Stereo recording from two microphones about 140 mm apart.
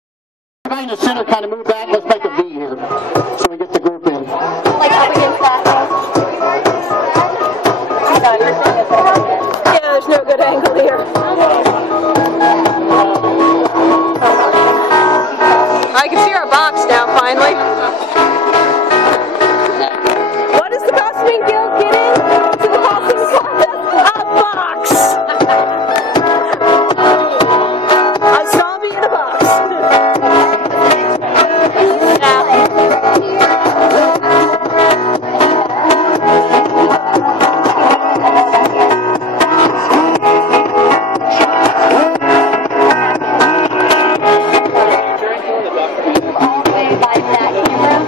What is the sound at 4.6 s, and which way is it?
Music, 25° left (ahead or behind).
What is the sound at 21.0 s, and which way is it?
Music, 25° left (ahead or behind).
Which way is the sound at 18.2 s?
40° left (ahead or behind).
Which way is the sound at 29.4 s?
35° left (ahead or behind).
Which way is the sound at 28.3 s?
20° left (ahead or behind).